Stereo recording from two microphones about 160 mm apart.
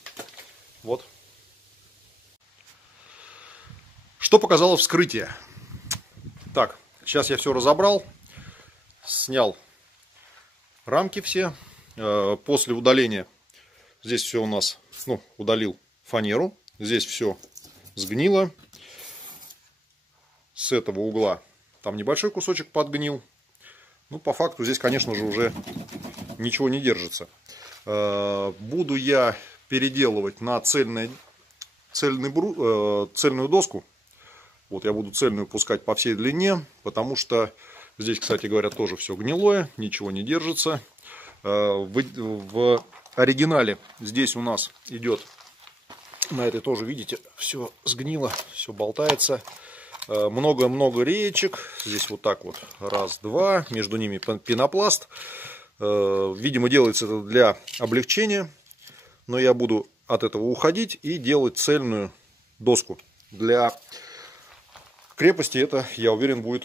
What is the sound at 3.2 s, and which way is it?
Sniff, 10° right (ahead or behind).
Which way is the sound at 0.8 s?
Centre (ahead or behind).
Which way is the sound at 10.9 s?
10° right (ahead or behind).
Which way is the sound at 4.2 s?
10° right (ahead or behind).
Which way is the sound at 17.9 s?
Centre (ahead or behind).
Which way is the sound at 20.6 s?
5° right (ahead or behind).